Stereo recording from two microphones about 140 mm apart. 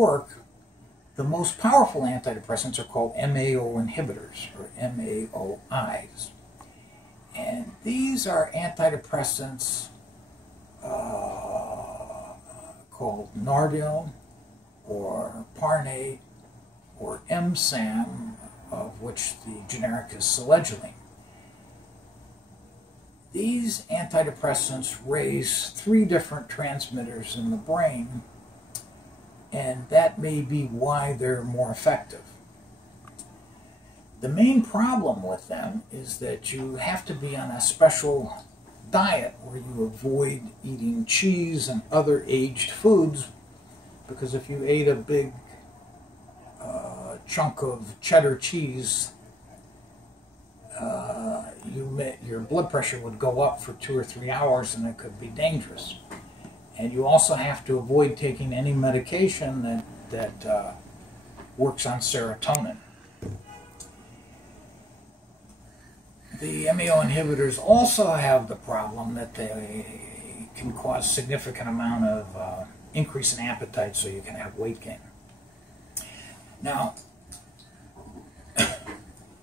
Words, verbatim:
work, the most powerful antidepressants are called M A O inhibitors, or M A O Is. And these are antidepressants uh, called Nardil, or Parnate, or M SAM, of which the generic is Selegiline. These antidepressants raise three different transmitters in the brain, and that may be why they're more effective. The main problem with them is that you have to be on a special diet where you avoid eating cheese and other aged foods, because if you ate a big uh, chunk of cheddar cheese, uh, you may, your blood pressure would go up for two or three hours and it could be dangerous. And you also have to avoid taking any medication that, that uh, works on serotonin. The M A O inhibitors also have the problem that they can cause significant amount of uh, increase in appetite, so you can have weight gain. Now,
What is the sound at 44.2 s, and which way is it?
Speech, 30° left (ahead or behind).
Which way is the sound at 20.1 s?
30° left (ahead or behind).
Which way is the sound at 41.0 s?
35° left (ahead or behind).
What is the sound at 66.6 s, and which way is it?
Speech, 15° left (ahead or behind).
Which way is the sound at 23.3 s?
30° left (ahead or behind).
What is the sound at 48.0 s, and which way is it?
Speech, 30° left (ahead or behind).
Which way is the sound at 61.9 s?
20° left (ahead or behind).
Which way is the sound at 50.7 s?
35° left (ahead or behind).